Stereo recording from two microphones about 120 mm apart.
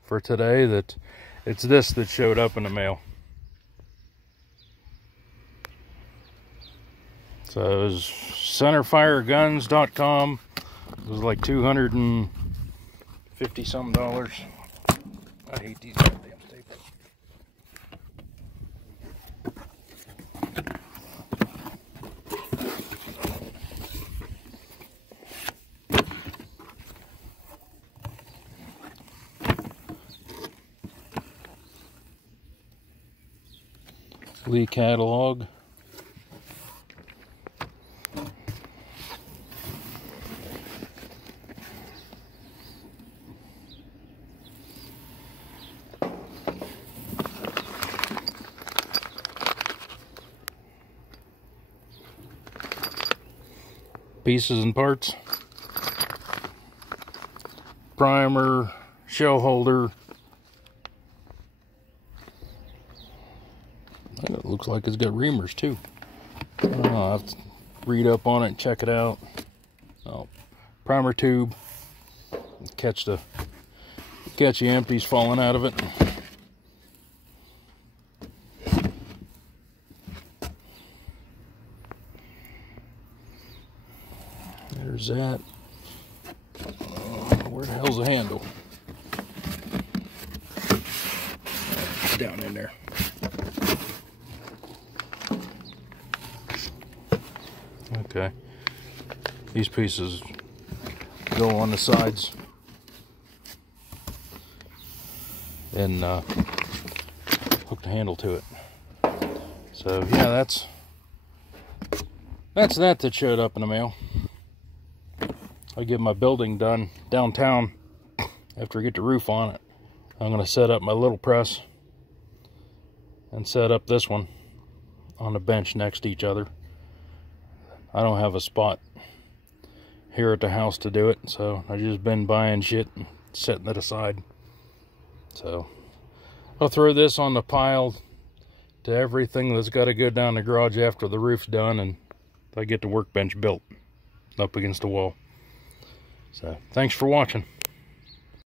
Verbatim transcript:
for today that it's this that showed up in the mail. So it was center fire guns dot com. It was like two hundred fifty some dollars. I hate these goddamn staples. Lee catalog. Pieces and parts. Primer, shell holder. It looks like it's got reamers too. I don't know, I'll have to read up on it and check it out. Oh, primer tube. Catch the catch the empties falling out of it. There's that. Uh, where the hell's the handle? Down in there. Okay, these pieces go on the sides, and uh, hook the handle to it. So yeah, that's that's that that showed up in the mail. I get my building done downtown after I get the roof on it. I'm going to set up my little press and set up this one on the bench next to each other. I don't have a spot here at the house to do it, so I've just been buying shit and setting it aside. So I'll throw this on the pile to everything that's got to go down the garage after the roof's done and I get the workbench built up against the wall. So thanks for watching.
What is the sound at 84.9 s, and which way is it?
Speech, 45° left (ahead or behind).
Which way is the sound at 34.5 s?
50° left (ahead or behind).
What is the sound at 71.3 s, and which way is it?
Speech, 45° left (ahead or behind).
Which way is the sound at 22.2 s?
25° left (ahead or behind).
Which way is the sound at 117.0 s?
45° left (ahead or behind).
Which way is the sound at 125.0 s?
45° left (ahead or behind).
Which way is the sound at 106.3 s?
25° left (ahead or behind).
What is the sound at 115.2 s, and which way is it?
Vehicle, 20° left (ahead or behind).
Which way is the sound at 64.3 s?
50° left (ahead or behind).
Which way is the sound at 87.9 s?
55° left (ahead or behind).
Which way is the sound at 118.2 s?
40° left (ahead or behind).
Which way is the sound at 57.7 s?
25° left (ahead or behind).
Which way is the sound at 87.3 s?
25° left (ahead or behind).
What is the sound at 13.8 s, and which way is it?
Speech, 20° right (ahead or behind).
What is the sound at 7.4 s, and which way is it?
Speech, 30° left (ahead or behind).